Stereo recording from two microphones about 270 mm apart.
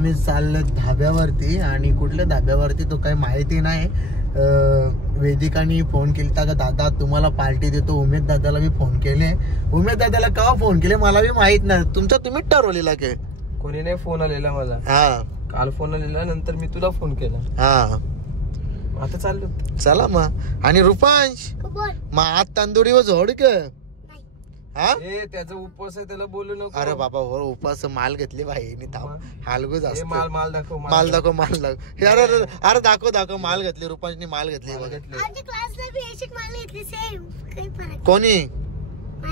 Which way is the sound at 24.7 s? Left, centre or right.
Right.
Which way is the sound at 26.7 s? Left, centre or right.
Right.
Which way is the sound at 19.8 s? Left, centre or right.
Right.